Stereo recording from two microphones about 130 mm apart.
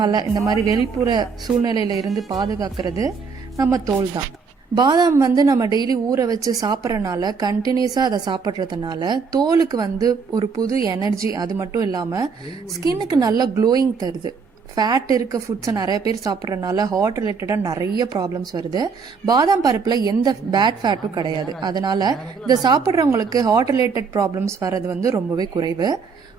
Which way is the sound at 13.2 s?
30° right (ahead or behind).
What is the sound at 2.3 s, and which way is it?
A woman's voice, 30° right (ahead or behind).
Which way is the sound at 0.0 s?
35° right (ahead or behind).